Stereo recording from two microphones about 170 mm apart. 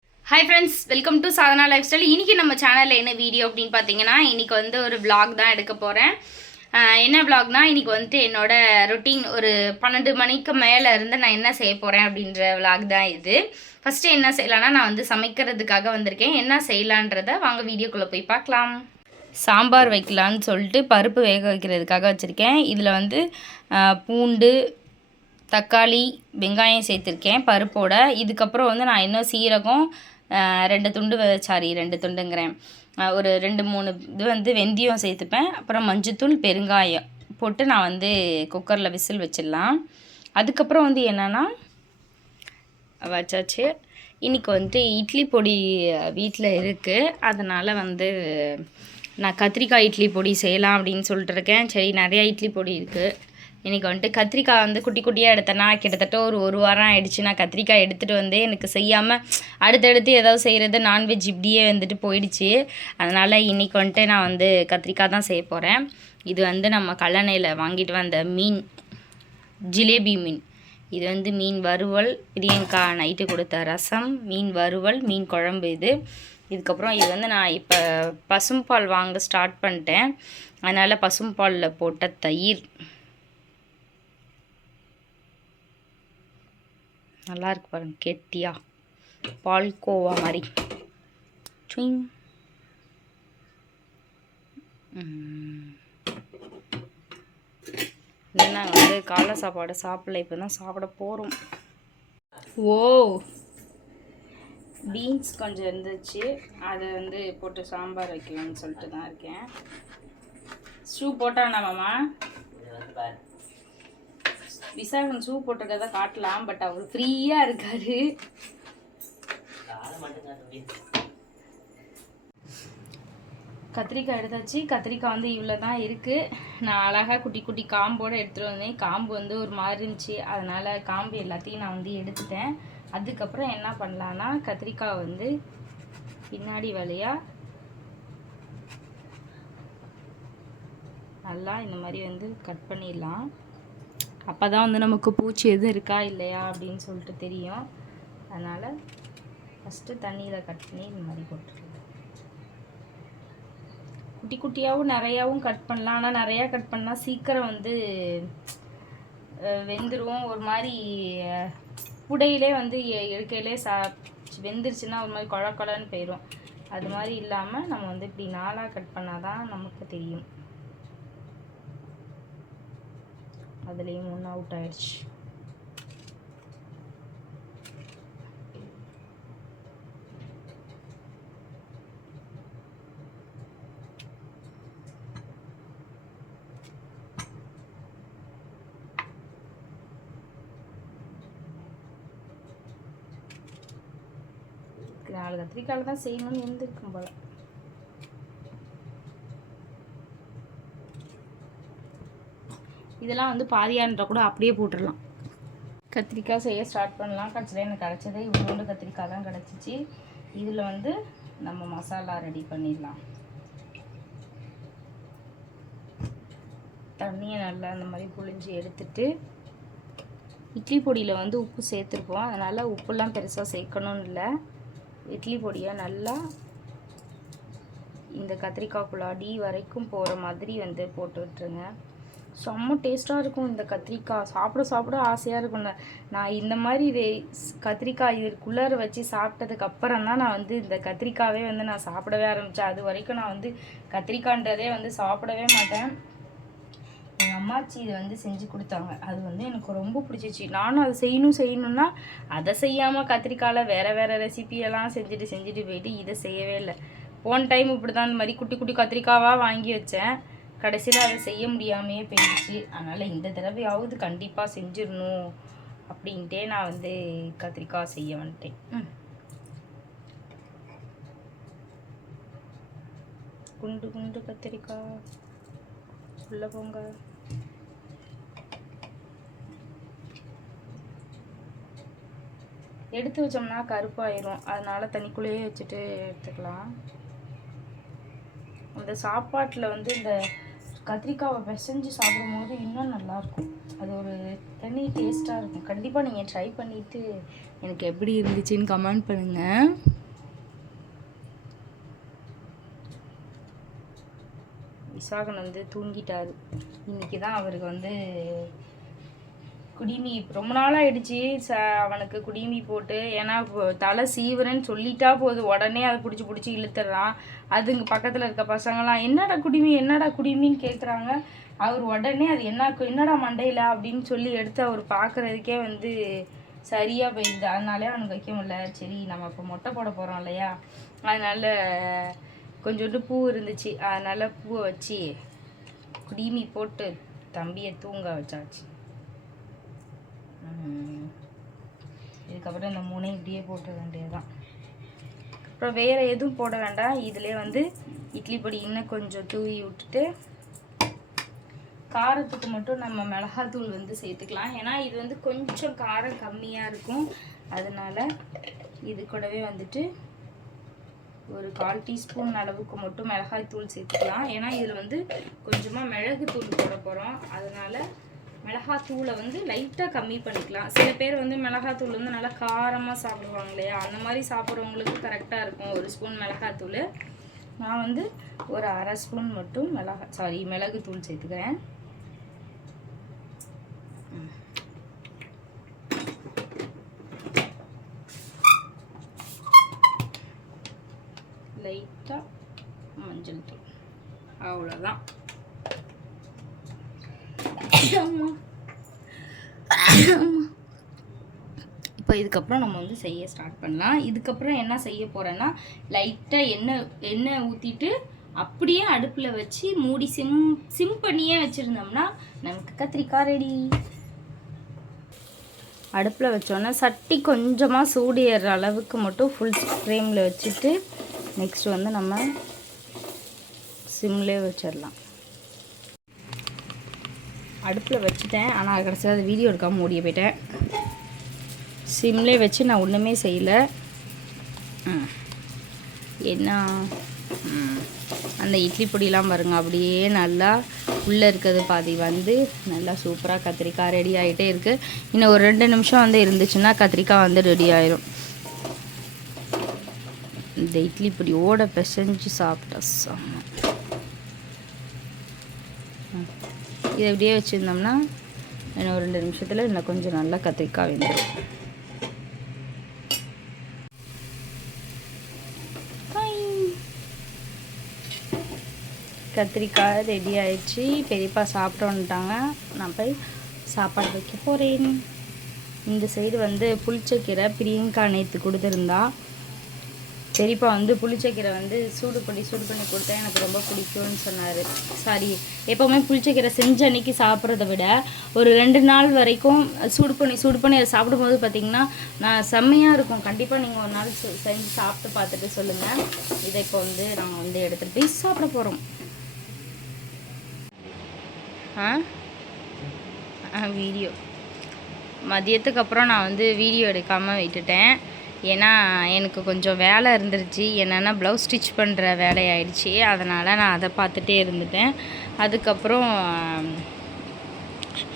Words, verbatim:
Hi friends, welcome to Sadhana Lifestyle. இன்னைக்கு நம்ம சேனல்ல என்ன வீடியோ அப்படினு பாத்தீங்கன்னா இன்னைக்கு வந்து ஒரு vlog தான் எடுக்க போறேன். என்ன vlogனா இன்னைக்கு வந்து என்னோட routine ஒரு பன்னிரண்டு மணிக்கு மேல இருந்து நான் என்ன செய்ய போறேன் அப்படிங்கற vlog தான் இது. ஃபர்ஸ்ட் என்ன செய்யலாம்னா நான் வந்து சமைக்கிறதுக்காக வந்திருக்கேன். என்ன செய்யலாம்ன்றத வாங்க வீடியோக்குள்ள போய் பார்க்கலாம். சாம்பார் வைக்கலாம்னு சொல்லிட்டு பருப்பு வேக வைக்கிறதுக்காக வச்சிருக்கேன். இதுல வந்து பூண்டு தக்காளி வெங்காயம் சேர்த்திருக்கேன் பருப்போட. இதுக்கு அப்புறம் வந்து நான் இன்னும் சீரகம் ரெண்டு துண்டு சாரி ரெண்டு துண்டுங்கறேன் ஒரு ரெண்டு மூணு இது வந்து வெந்தயம் சேர்த்துப்பேன். அப்புறம் மஞ்சள்தூள் பெருங்காயம் போட்டு நான் வந்து குக்கர்ல விசில் வச்சிடலாம். அதுக்கு அப்புறம் வந்து என்னன்னா வச்சாச்சு. இன்னைக்கு வந்து இட்லி பொடி வீட்ல இருக்கு. அதனால வந்து நான் கத்திரிக்காய் இட்லி பொடி செய்யலாம் அப்படினு சொல்லிட்டு இருக்கேன். சரி நிறைய இட்லி பொடி இருக்கு. இன்னைக்கு வந்து கத்திரிக்காய் வந்து குட்டி குட்டியாக எடுத்தேன்னா கிட்டத்தட்ட ஒரு ஒரு வாரம் ஆயிடுச்சு. நான் கத்திரிக்காய் எடுத்துகிட்டு வந்து எனக்கு செய்யாமல் அடுத்தடுத்து ஏதாவது செய்கிறது நான்வெஜ் இப்படியே வந்துட்டு போயிடுச்சு. அதனால் இன்றைக்கி வந்துட்டு நான் வந்து கத்திரிக்காய் தான் செய்ய போகிறேன். இது வந்து நம்ம கல்லணையில் வாங்கிட்டு வந்த மீன் ஜிலேபி மீன். இது வந்து மீன் வறுவல், பிரியங்கா நைட்டு கொடுத்த ரசம், மீன் வறுவல், மீன் குழம்பு. இது இதுக்கப்புறம் இது வந்து நான் இப்போ பசும்பால் வாங்க ஸ்டார்ட் பண்ணிட்டேன். அதனால் பசும்பாலில் போட்ட தயிர் நல்லா இருக்கு பாருங்க, கெட்டியா பால்கோவா மாதிரி. நாங்கள் வந்து காலை சாப்பாடு சாப்பிடல, இப்போ தான் சாப்பிட போகிறோம். ஓ பீன்ஸ் கொஞ்சம் இருந்துச்சு, அதை வந்து போட்டு சாம்பார் வைக்கலாம்னு சொல்லிட்டு தான் இருக்கேன். ஷூ போட்டானா மாமா? விசாகன் ஷூ போட்டிருக்கத காட்டலாம், பட் அவர் ஃப்ரீயா இருக்காரு. கத்திரிக்காய் எடுத்தாச்சு. கத்திரிக்காய் வந்து இவ்வளோ தான் இருக்குது. நான் அழகாக குட்டி குட்டி காம்போடு எடுத்துகிட்டு வந்தேன். காம்பு வந்து ஒரு மாதிரி இருந்துச்சு, அதனால் காம்பு எல்லாத்தையும் நான் வந்து எடுத்துட்டேன். அதுக்கப்புறம் என்ன பண்ணலான்னா கத்திரிக்காய் வந்து பின்னாடி வழியாக நல்லா இந்த மாதிரி வந்து கட் பண்ணிடலாம். அப்போ தான் வந்து நமக்கு பூச்சி எதுவும் இருக்கா இல்லையா அப்படின்னு சொல்லிட்டு தெரியும். அதனால் ஃபஸ்ட்டு தண்ணியில் கட் பண்ணி இந்த மாதிரி போட்டுருக்கலாம். குட்டி குட்டியாகவும் நிறையாவும் கட் பண்ணலாம். ஆனால் நிறையா கட் பண்ணால் சீக்கிரம் வந்து வெந்துடும். ஒரு மாதிரி புடையிலே வந்து எடுக்கையிலே சா வெந்துருச்சுன்னா ஒரு மாதிரி குழ குழன்னு போயிடும். அது மாதிரி இல்லாமல் நம்ம வந்து இப்படி நாளாக கட் பண்ணால் தான் நமக்கு தெரியும். அதுலேயும் ஒன்று அவுட் ஆயிடுச்சு. நாலு கத்திரிக்காய் தான் செய்யணும்னு இருந்திருக்கும் போல. இதெல்லாம் வந்து பாதியான்ற கூட அப்படியே போட்டுடலாம். கத்திரிக்காய் செய்ய ஸ்டார்ட் பண்ணலாம். கடைசியில் எனக்கு கிடச்சது இவ்வளோண்டு கத்திரிக்காய் தான் கிடச்சிச்சு. இதில் வந்து நம்ம மசாலா ரெடி பண்ணிடலாம். தண்ணியை நல்லா அந்த மாதிரி புழிஞ்சு எடுத்துட்டு இட்லி பொடியில் வந்து உப்பு சேர்த்துருப்போம். அதனால் உப்புலாம் பெருசாக சேர்க்கணும்னு இல்லை. இட்லி பொடியை நல்லா இந்த கத்திரிக்காய்க்குள்ள அடி வரைக்கும் போகிற மாதிரி வந்து போட்டு விட்டுருங்க. செம்ம டேஸ்ட்டாக இருக்கும் இந்த கத்திரிக்காய். சாப்பிட சாப்பிட ஆசையாக இருக்கும்ல. நான் இந்த மாதிரி வே கத்திரிக்காய் இதுக்குள்ளார வச்சு சாப்பிட்டதுக்கு அப்புறம் தான் நான் வந்து இந்த கத்திரிக்காவே வந்து நான் சாப்பிடவே ஆரம்பித்தேன். அது வரைக்கும் நான் வந்து கத்திரிக்காய்ன்றதே வந்து சாப்பிடவே மாட்டேன். எங்கள் அம்மாச்சி இதை வந்து செஞ்சு கொடுத்தாங்க. அது வந்து எனக்கு ரொம்ப பிடிச்சிச்சு. நானும் அதை செய்யணும் செய்யணுன்னா அதை செய்யாமல் கத்திரிக்காயில் வேறு வேறு ரெசிபியெல்லாம் செஞ்சுட்டு செஞ்சுட்டு போயிட்டு இதை செய்யவே இல்லை. போன டைம் இப்படி தான் இந்த மாதிரி குட்டி குட்டி கத்திரிக்காவாக வாங்கி வச்சேன். கடைசியில் அதை செய்ய முடியாமையே போயிடுச்சு. அதனால் இந்த தடவையாவது கண்டிப்பாக செஞ்சிடணும் அப்படின்ட்டே நான் வந்து கத்திரிக்காய் செய்ய வந்துட்டேன். குண்டு குண்டு கத்திரிக்காய் పుల్లపొంగ எடுத்து வச்சோம்னா கருப்பாயிரும், அதனால தண்ணிக்குள்ளேயே வச்சுட்டு எடுத்துக்கலாம். அந்த சாப்பாட்டில் வந்து இந்த கத்திரிக்காவை பிசைஞ்சு சாப்பிடும்போது இன்னும் நல்லாயிருக்கும். அது ஒரு தனி டேஸ்ட்டாக இருக்கும். கண்டிப்பாக நீங்கள் ட்ரை பண்ணிவிட்டு எனக்கு எப்படி இருந்துச்சுன்னு கமெண்ட் பண்ணுங்கள். விசாகன் வந்து தூங்கிட்டார். இன்றைக்கி தான் அவருக்கு வந்து குடிமி ரொம்ப நாள் ஆகிடுச்சி ச அவனுக்கு குடிமி போட்டு. ஏன்னா தலை சீவுறேன்னு சொல்லிட்டா போதும், உடனே அதை பிடிச்சி பிடிச்சி இழுத்துடுறான். அதுங்க பக்கத்தில் இருக்க பசங்களாம் என்னடா குடிமி என்னடா குடிமின்னு கேட்குறாங்க. அவர் உடனே அது என்ன என்னடா மண்டையில் அப்படின்னு சொல்லி எடுத்து அவர் பார்க்குறதுக்கே வந்து சரியாக போயிடுது. அதனாலே அவனுக்கு வைக்க முடியல. சரி நம்ம இப்போ மொட்டை போட போகிறோம் இல்லையா, அதனால் கொஞ்சோண்டு பூ இருந்துச்சு, அதனால் பூவை வச்சு குடிமி போட்டு தம்பியை தூங்க வச்சாச்சு. இதுக்கப்புறம் இந்த மூணை இப்படியே போட்ட வேண்டியதுதான். அப்புறம் வேறு எதுவும் போட வேண்டாம். இதிலே வந்து இட்லி பொடி இன்னும் கொஞ்சம் தூவி விட்டுட்டு காரத்துக்கு மட்டும் நம்ம மிளகாத்தூள் வந்து சேர்த்துக்கலாம். ஏன்னா இது வந்து கொஞ்சம் காரம் கம்மியாக இருக்கும். அதனால் இது கூடவே வந்துட்டு ஒரு கால் டீஸ்பூன் அளவுக்கு மட்டும் மிளகாய்த்தூள் சேர்த்துக்கலாம். ஏன்னா இதில் வந்து கொஞ்சமாக மிளகுத்தூள் போட போகிறோம். அதனால் மிளகாத்தூளை வந்து லைட்டாக கம்மி பண்ணிக்கலாம். சில பேர் வந்து மிளகாத்தூள் வந்து நல்லா காரமாக சாப்பிடுவாங்க இல்லையா, அந்த மாதிரி சாப்பிட்றவங்களுக்கு கரெக்டாக இருக்கும் ஒரு ஸ்பூன் மிளகாத்தூள். நான் வந்து ஒரு அரை ஸ்பூன் மட்டும் மிளகா சாரி மிளகுத்தூள் சேர்த்துக்கிறேன். லைட்டாக மஞ்சள் தூள், அவ்வளோதான். இப்போ இதுக்கப்புறம் நம்ம வந்து செய்ய ஸ்டார்ட் பண்ணலாம். இதுக்கப்புறம் என்ன செய்ய போகிறேன்னா லைட்டாக எண்ணெய் எண்ணெய் ஊற்றிட்டு அப்படியே அடுப்பில் வச்சு மூடி சிம் சிம் பண்ணியே வச்சுருந்தோம்னா நமக்கு கத்திரிக்காய் ரெடி. அடுப்பில் வச்சோன்னா சட்டி கொஞ்சமாக சூடு ஏறுற அளவுக்கு மட்டும் ஃபுல் ஃப்ளேமில் வச்சுட்டு நெக்ஸ்ட் வந்து நம்ம சிம்லேயே வச்சிடலாம். அடுப்பில் வச்சுட்டேன், ஆனால் கடைசியில் அது வீடியோ எடுக்காமல் மூடிய போயிட்டேன். சிம்லே வச்சு நான் ஒன்றுமே செய்யலை. என்ன அந்த இட்லி பொடியெலாம் பாருங்கள், அப்படியே நல்லா உள்ளே இருக்கிறது பாதி வந்து நல்லா சூப்பராக கத்திரிக்காய் ரெடி ஆகிட்டே இருக்குது. இன்னும் ஒரு ரெண்டு நிமிஷம் வந்து இருந்துச்சுன்னா கத்திரிக்காய் வந்து ரெடி ஆயிரும். இந்த இட்லி பொடியோட பிசைஞ்சு சாப்பிட்டா செம்ம. இதை அப்படியே வச்சுருந்தோம்னா இன்னும் ஒரு ரெண்டு நிமிஷத்தில் இன்னும் கொஞ்சம் நல்லா கத்திரிக்காய் வெந்துடும். கத்திரிக்காய் ரெடி ஆயிடுச்சு. பெரியப்பா சாப்பிட்டு வந்துட்டாங்க. நான் போய் சாப்பாடு வைக்க போகிறேன். இந்த சைடு வந்து புளிச்சக்கீரை பிரியங்கா நேற்று கொடுத்துருந்தா. பெரியப்பா வந்து புளிச்சக்கீரை வந்து சூடு பண்ணி சூடு பண்ணி கொடுத்தா எனக்கு ரொம்ப பிடிக்கும்னு சொன்னார். சாரி, எப்போவுமே புளிச்சக்கீரை செஞ்ச அன்றைக்கி சாப்பிட்றத விட ஒரு ரெண்டு நாள் வரைக்கும் சூடு பண்ணி சூடு பண்ணி அதை சாப்பிடும்போது பார்த்திங்கன்னா நான் செம்மையாக இருக்கும். கண்டிப்பாக நீங்கள் ஒரு நாள் செஞ்சு சாப்பிட்டு பார்த்துட்டு சொல்லுங்கள். இதை இப்போ வந்து நாங்கள் வந்து எடுத்துகிட்டு போய் சாப்பிட போகிறோம். ஆ வீடியோ மதியத்துக்கு அப்புறம் நான் வந்து வீடியோ எடுக்காமல் விட்டுட்டேன். ஏன்னா எனக்கு கொஞ்சம் வேலை இருந்துருச்சு. என்னென்னா ப்ளவுஸ் ஸ்டிச் பண்ணுற வேலையாயிடுச்சு. அதனால் நான் அதை பார்த்துட்டே இருந்துட்டேன். அதுக்கப்புறம்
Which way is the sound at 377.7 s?
15° right (ahead or behind).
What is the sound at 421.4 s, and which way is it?
Speech, 10° right (ahead or behind).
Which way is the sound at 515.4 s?
20° left (ahead or behind).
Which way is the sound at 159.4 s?
15° right (ahead or behind).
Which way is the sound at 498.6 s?
55° left (ahead or behind).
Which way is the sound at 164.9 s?
15° right (ahead or behind).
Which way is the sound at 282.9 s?
Centre (ahead or behind).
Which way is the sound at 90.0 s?
10° left (ahead or behind).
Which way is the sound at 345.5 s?
15° right (ahead or behind).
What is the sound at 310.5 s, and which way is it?
A woman's voice, 5° right (ahead or behind).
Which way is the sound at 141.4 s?
30° right (ahead or behind).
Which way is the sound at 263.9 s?
5° right (ahead or behind).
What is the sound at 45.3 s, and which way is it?
A woman's voice, 15° right (ahead or behind).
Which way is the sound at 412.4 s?
15° right (ahead or behind).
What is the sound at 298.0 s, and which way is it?
A woman's voice, 50° right (ahead or behind).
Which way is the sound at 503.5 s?
10° left (ahead or behind).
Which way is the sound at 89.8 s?
10° right (ahead or behind).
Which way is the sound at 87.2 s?
10° left (ahead or behind).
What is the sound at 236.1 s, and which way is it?
A woman's voice, 20° right (ahead or behind).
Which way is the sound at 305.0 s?
15° right (ahead or behind).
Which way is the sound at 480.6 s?
10° left (ahead or behind).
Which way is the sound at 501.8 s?
10° left (ahead or behind).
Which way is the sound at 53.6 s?
Centre (ahead or behind).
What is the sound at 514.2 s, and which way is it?
Speech, 40° left (ahead or behind).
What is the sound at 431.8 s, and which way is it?
Speech, 45° right (ahead or behind).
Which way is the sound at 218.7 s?
15° right (ahead or behind).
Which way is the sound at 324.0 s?
5° right (ahead or behind).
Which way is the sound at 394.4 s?
40° right (ahead or behind).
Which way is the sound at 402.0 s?
70° right (ahead or behind).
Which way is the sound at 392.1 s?
30° right (ahead or behind).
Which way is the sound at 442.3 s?
45° right (ahead or behind).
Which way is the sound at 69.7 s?
5° left (ahead or behind).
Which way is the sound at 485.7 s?
50° left (ahead or behind).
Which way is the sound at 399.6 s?
90° right.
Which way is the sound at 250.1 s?
10° right (ahead or behind).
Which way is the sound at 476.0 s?
15° right (ahead or behind).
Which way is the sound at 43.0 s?
10° left (ahead or behind).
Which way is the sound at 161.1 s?
15° right (ahead or behind).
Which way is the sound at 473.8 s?
30° right (ahead or behind).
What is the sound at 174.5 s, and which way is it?
Speech, 20° right (ahead or behind).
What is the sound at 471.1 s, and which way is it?
Speech, 5° right (ahead or behind).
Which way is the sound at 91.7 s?
5° left (ahead or behind).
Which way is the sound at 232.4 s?
10° right (ahead or behind).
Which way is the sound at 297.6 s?
25° right (ahead or behind).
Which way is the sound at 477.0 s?
30° right (ahead or behind).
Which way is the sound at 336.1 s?
10° right (ahead or behind).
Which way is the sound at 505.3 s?
15° left (ahead or behind).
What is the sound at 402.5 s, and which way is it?
A woman's voice, 45° right (ahead or behind).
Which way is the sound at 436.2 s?
55° right (ahead or behind).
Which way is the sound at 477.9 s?
35° right (ahead or behind).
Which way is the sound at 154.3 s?
25° right (ahead or behind).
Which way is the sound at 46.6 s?
5° left (ahead or behind).